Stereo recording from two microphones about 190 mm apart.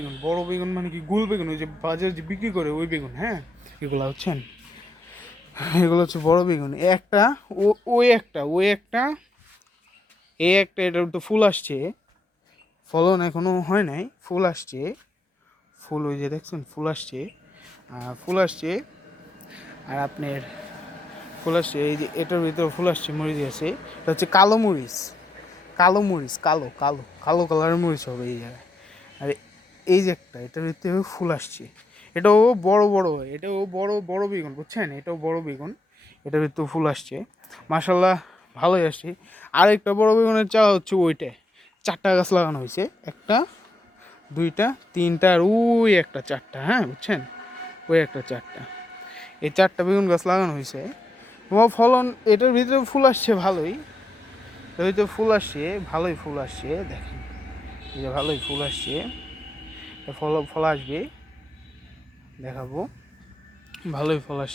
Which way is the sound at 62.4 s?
5° right (ahead or behind).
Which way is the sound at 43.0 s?
20° left (ahead or behind).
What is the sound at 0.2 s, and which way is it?
A man's voice, 20° right (ahead or behind).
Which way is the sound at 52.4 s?
40° left (ahead or behind).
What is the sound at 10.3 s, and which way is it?
Speech, 5° left (ahead or behind).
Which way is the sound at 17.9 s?
5° right (ahead or behind).